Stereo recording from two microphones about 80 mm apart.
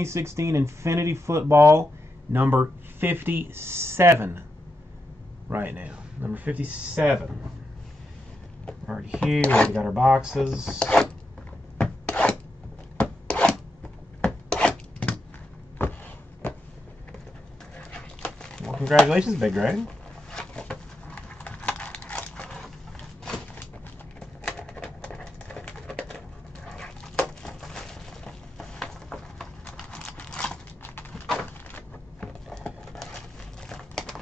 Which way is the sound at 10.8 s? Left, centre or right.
Centre.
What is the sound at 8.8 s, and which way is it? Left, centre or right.
Speech, centre.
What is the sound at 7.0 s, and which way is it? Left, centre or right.
Speech, centre.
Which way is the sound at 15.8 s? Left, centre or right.
Left.